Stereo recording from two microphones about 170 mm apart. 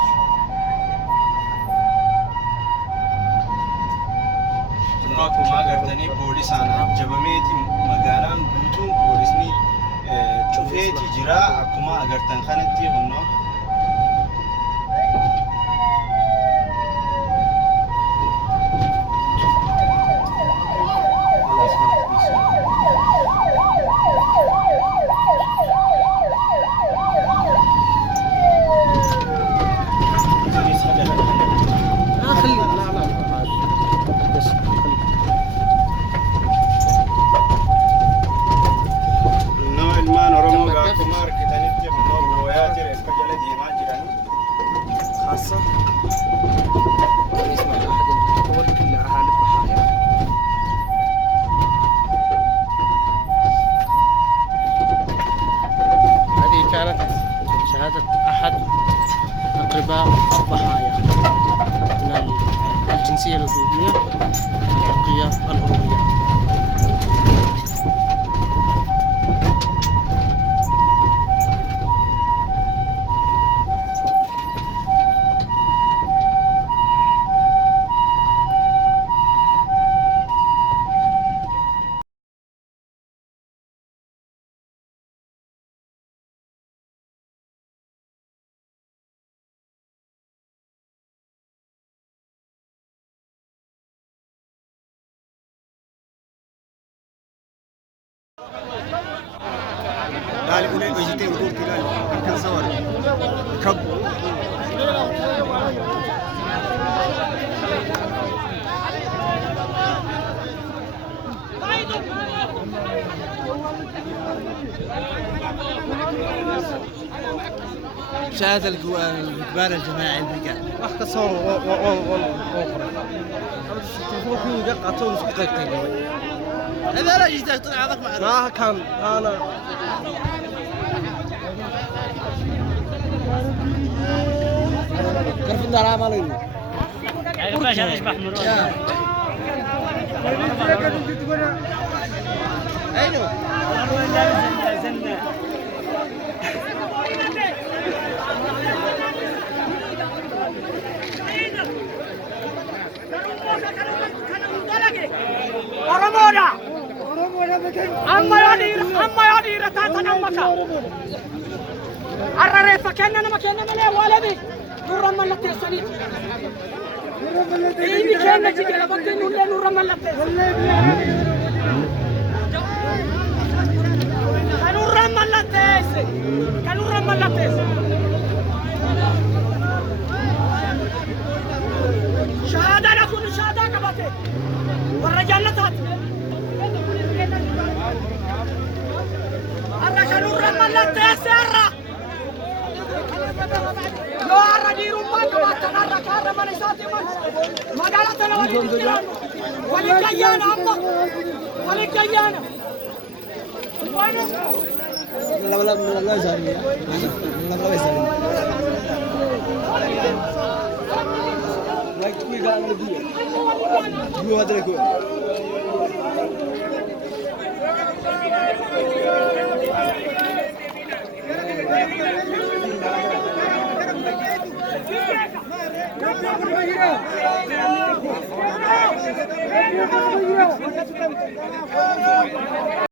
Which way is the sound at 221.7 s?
65° left (ahead or behind).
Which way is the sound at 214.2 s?
55° left (ahead or behind).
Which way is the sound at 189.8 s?
60° left (ahead or behind).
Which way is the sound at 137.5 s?
15° left (ahead or behind).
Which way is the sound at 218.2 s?
70° left (ahead or behind).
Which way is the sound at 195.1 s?
25° left (ahead or behind).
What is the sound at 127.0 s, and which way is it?
Speech, 55° right (ahead or behind).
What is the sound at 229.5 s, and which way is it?
Speech, 60° left (ahead or behind).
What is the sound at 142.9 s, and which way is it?
Speech, 75° right (ahead or behind).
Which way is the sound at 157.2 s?
55° left (ahead or behind).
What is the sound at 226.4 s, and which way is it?
Speech, 75° left (ahead or behind).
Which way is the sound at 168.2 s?
90° left.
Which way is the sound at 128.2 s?
15° right (ahead or behind).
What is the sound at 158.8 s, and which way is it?
Speech, centre (ahead or behind).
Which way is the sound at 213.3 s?
25° right (ahead or behind).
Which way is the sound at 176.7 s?
5° left (ahead or behind).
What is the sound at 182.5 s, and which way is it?
Speech, 50° left (ahead or behind).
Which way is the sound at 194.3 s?
30° left (ahead or behind).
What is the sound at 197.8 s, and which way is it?
Speech, 30° left (ahead or behind).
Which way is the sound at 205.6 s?
25° left (ahead or behind).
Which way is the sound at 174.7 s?
45° left (ahead or behind).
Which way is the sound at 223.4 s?
50° left (ahead or behind).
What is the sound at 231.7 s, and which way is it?
Speech, 60° left (ahead or behind).